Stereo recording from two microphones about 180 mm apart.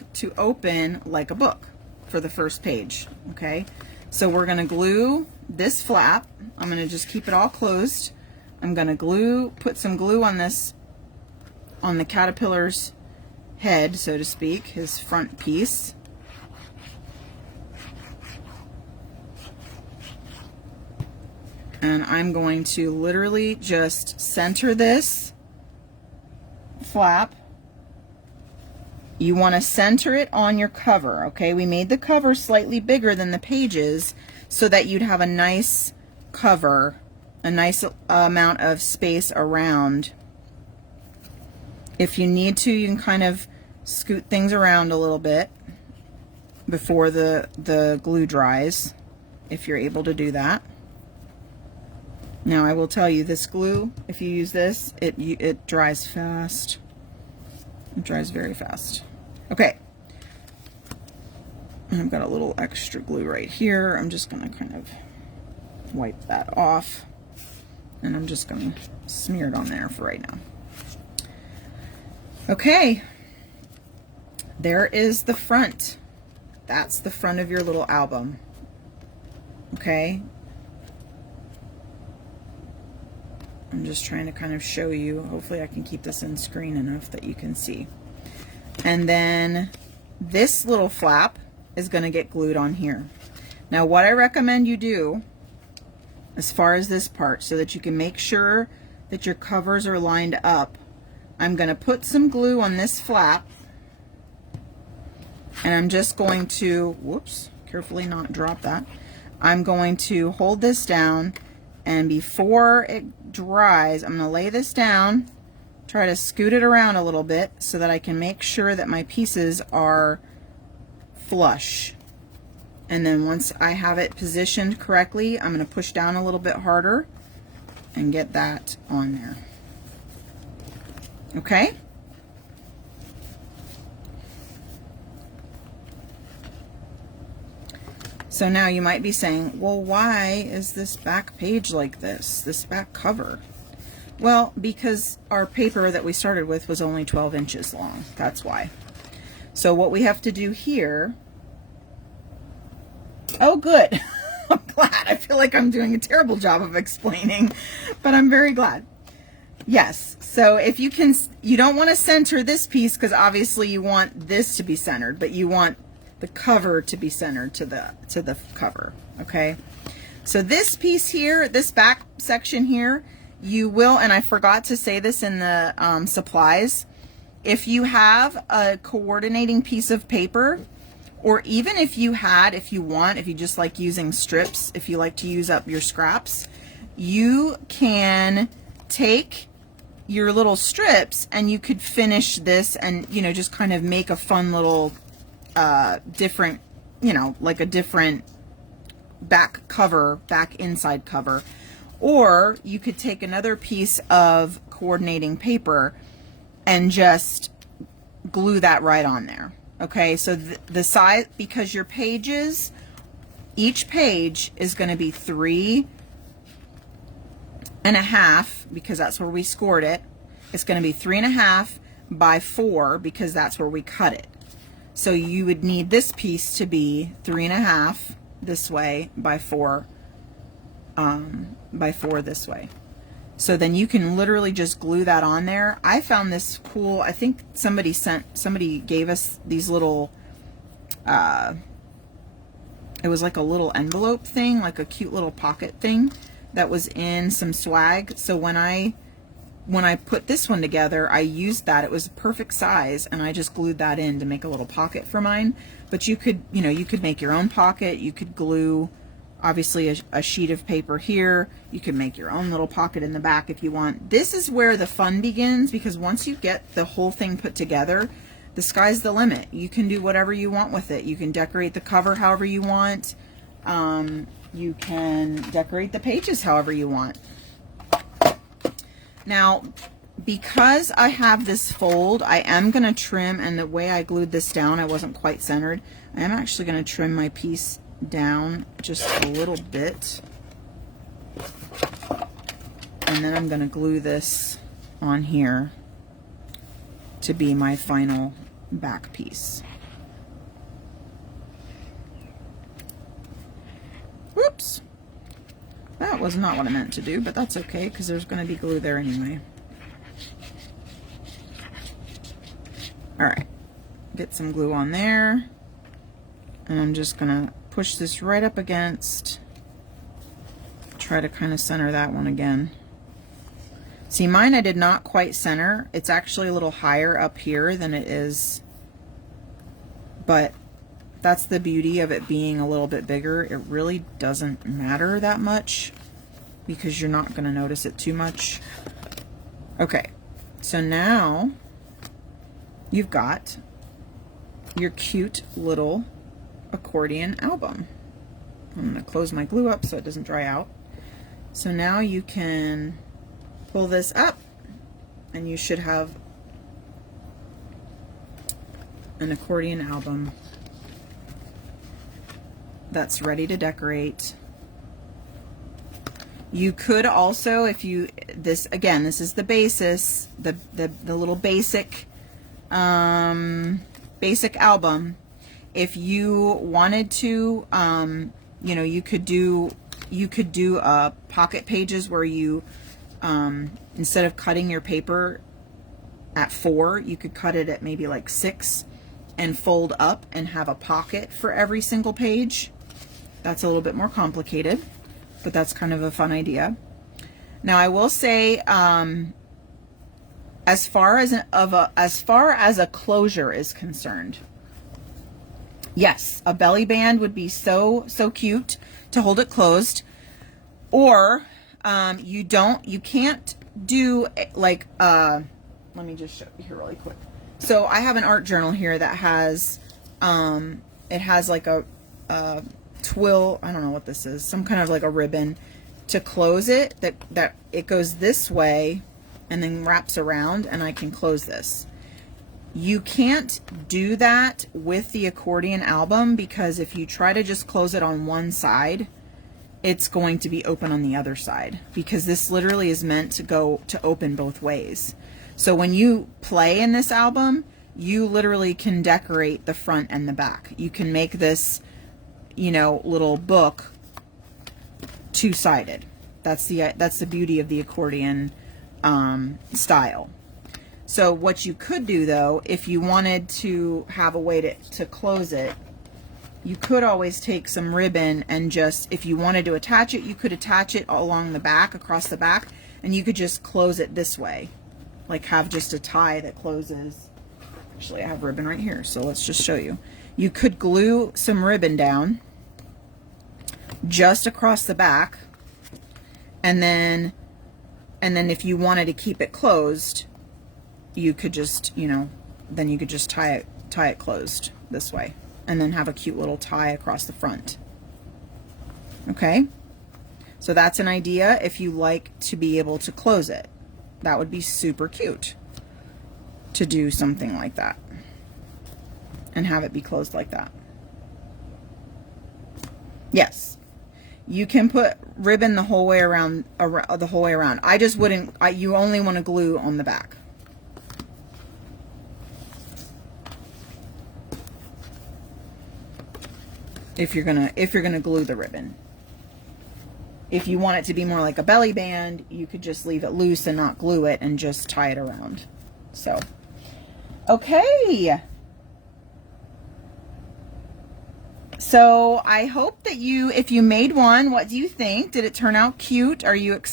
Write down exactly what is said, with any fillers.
to open like a book for the first page, okay? So we're going to glue this flap. I'm going to just keep it all closed. I'm going to glue, put some glue on this, on the caterpillar's head, so to speak, his front piece. And I'm going to literally just center this flap. You want to center it on your cover, okay? We made the cover slightly bigger than the pages so that you'd have a nice cover, a nice amount of space around. If you need to, you can kind of scoot things around a little bit before the, the glue dries, if you're able to do that. Now I will tell you, this glue, if you use this, it, it dries fast. It dries very fast. Okay, I've got a little extra glue right here. I'm just going to kind of wipe that off, and I'm just going to smear it on there for right now. Okay, there is the front. That's the front of your little album. Okay, I'm just trying to kind of show you. Hopefully I can keep this in screen enough that you can see. And then this little flap is going to get glued on here. Now what I recommend you do as far as this part, so that you can make sure that your covers are lined up, I'm going to put some glue on this flap, and I'm just going to, whoops, carefully not drop that. I'm going to hold this down, and before it dries, I'm going to lay this down, try to scoot it around a little bit so that I can make sure that my pieces are flush. And then once I have it positioned correctly, I'm going to push down a little bit harder and get that on there. Okay? So now you might be saying, well, why is this back page like this, this back cover? Well, because our paper that we started with was only twelve inches long. That's why. So what we have to do here, oh good, I'm glad. I feel like I'm doing a terrible job of explaining, but I'm very glad. Yes, so if you can, you don't want to center this piece because obviously you want this to be centered, but you want the cover to be centered to the to the cover, okay? So this piece here, this back section here, you will, and I forgot to say this in the um, supplies, if you have a coordinating piece of paper, or even if you had, if you want, if you just like using strips, if you like to use up your scraps, you can take your little strips and you could finish this and, you know, just kind of make a fun little uh, different, you know, like a different back cover, back inside cover. Or you could take another piece of coordinating paper and just glue that right on there. Okay, so the, the size, because your pages, each page is going to be three and a half, because that's where we scored it. It's going to be three and a half by four, because that's where we cut it. So you would need this piece to be three and a half this way by four, um, by four this way. So then you can literally just glue that on there. I found this cool. I think somebody sent, somebody gave us these little, uh, it was like a little envelope thing, like a cute little pocket thing that was in some swag. So when I, when I put this one together, I used that. It was a perfect size, and I just glued that in to make a little pocket for mine. But you could, you know, you could make your own pocket. You could glue, obviously, a, a sheet of paper here. You can make your own little pocket in the back if you want. This is where the fun begins, because once you get the whole thing put together, the sky's the limit. You can do whatever you want with it. You can decorate the cover however you want. Um, you can decorate the pages however you want. Now, because I have this fold, I am going to trim, and the way I glued this down, I wasn't quite centered. I am actually going to trim my piece down just a little bit And then I'm going to glue this on here to be my final back piece. Whoops! That was not what I meant to do, but that's okay because there's going to be glue there anyway. Alright, get some glue on there, and I'm just going to push this right up against, try to kind of center that one again. See, mine I did not quite center. It's actually a little higher up here than it is, but that's the beauty of it being a little bit bigger. It really doesn't matter that much because you're not going to notice it too much. Okay, so now you've got your cute little accordion album. I'm going to close my glue up so it doesn't dry out. So now you can pull this up and you should have an accordion album that's ready to decorate. You could also, if you, this again, this is the basis, the, the, the little basic um, basic album. If you wanted to, um, you know, you could do, you could do uh, pocket pages where you, um, instead of cutting your paper at four, you could cut it at maybe like six and fold up and have a pocket for every single page. That's a little bit more complicated, but that's kind of a fun idea. Now I will say, um, as far as an, of a as far as a closure is concerned, yes, a belly band would be so so cute to hold it closed. Or um, you don't, you can't do like. Uh, let me just show you here really quick. So I have an art journal here that has, um, it has like a. a twill, I don't know what this is, some kind of like a ribbon to close it, that that it goes this way and then wraps around, and I can close this. You can't do that with the accordion album because if you try to just close it on one side, it's going to be open on the other side because this literally is meant to go to open both ways. So when you play in this album, you literally can decorate the front and the back. You can make this, you know, little book two-sided. That's the that's the beauty of the accordion um, style. So what you could do though, if you wanted to have a way to, to close it, you could always take some ribbon and just, if you wanted to attach it, you could attach it along the back, across the back, and you could just close it this way. Like have just a tie that closes. Actually, I have ribbon right here, so let's just show you. You could glue some ribbon down just across the back, and then and then if you wanted to keep it closed, you could just, you know, then you could just tie it tie it closed this way, and then have a cute little tie across the front. Okay, so that's an idea if you like to be able to close it. That would be super cute to do something like that and have it be closed like that. Yes, you can put ribbon the whole way around, around the whole way around. I just wouldn't, I, you only want to glue on the back. If you're gonna, if you're gonna glue the ribbon. If you want it to be more like a belly band, you could just leave it loose and not glue it and just tie it around. So, okay. So I hope that you, if you made one, what do you think? Did it turn out cute? Are you excited?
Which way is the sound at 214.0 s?
65° right (ahead or behind).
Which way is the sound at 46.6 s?
65° right (ahead or behind).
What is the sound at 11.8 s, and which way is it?
A woman's voice, 60° right (ahead or behind).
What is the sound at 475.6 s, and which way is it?
Speech, 60° right (ahead or behind).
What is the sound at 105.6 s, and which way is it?
Speech, 60° right (ahead or behind).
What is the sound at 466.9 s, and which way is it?
Speech, 55° right (ahead or behind).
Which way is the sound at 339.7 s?
60° right (ahead or behind).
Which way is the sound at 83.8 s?
60° right (ahead or behind).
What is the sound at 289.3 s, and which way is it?
Speech, 65° right (ahead or behind).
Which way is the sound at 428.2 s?
60° right (ahead or behind).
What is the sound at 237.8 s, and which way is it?
Speech, 60° right (ahead or behind).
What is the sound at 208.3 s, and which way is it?
A woman's voice, 65° right (ahead or behind).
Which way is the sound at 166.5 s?
60° right (ahead or behind).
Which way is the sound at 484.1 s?
65° right (ahead or behind).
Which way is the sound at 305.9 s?
60° right (ahead or behind).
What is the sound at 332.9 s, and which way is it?
Speech, 60° right (ahead or behind).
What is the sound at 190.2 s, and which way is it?
A woman's voice, 60° right (ahead or behind).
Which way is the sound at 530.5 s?
40° right (ahead or behind).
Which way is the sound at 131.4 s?
60° right (ahead or behind).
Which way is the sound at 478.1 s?
55° right (ahead or behind).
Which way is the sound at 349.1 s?
60° right (ahead or behind).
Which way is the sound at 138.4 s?
60° right (ahead or behind).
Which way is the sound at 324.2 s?
60° right (ahead or behind).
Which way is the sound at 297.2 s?
60° right (ahead or behind).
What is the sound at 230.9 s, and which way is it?
Speech, 60° right (ahead or behind).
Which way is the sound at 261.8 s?
65° right (ahead or behind).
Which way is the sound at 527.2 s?
60° right (ahead or behind).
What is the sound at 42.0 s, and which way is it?
A woman's voice, 65° right (ahead or behind).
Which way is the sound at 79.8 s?
60° right (ahead or behind).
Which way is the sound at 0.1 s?
65° right (ahead or behind).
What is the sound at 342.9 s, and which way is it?
Speech, 65° right (ahead or behind).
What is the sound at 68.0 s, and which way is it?
Speech, 60° right (ahead or behind).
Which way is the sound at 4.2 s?
60° right (ahead or behind).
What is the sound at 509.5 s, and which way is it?
Speech, 60° right (ahead or behind).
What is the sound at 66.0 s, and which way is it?
Speech, 55° right (ahead or behind).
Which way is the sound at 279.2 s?
60° right (ahead or behind).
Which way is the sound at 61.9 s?
60° right (ahead or behind).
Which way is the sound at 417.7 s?
60° right (ahead or behind).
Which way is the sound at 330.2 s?
60° right (ahead or behind).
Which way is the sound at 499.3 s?
60° right (ahead or behind).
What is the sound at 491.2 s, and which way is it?
Speech, 60° right (ahead or behind).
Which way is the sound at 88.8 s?
60° right (ahead or behind).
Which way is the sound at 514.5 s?
55° right (ahead or behind).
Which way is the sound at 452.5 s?
60° right (ahead or behind).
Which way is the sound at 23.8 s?
65° right (ahead or behind).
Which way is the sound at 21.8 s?
60° right (ahead or behind).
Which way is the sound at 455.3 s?
60° right (ahead or behind).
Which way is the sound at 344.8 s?
65° right (ahead or behind).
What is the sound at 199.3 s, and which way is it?
A woman's voice, 65° right (ahead or behind).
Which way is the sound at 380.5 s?
65° right (ahead or behind).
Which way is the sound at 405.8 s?
55° right (ahead or behind).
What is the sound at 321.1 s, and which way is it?
Speech, 60° right (ahead or behind).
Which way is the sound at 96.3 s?
60° right (ahead or behind).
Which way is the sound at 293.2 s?
60° right (ahead or behind).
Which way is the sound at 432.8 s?
60° right (ahead or behind).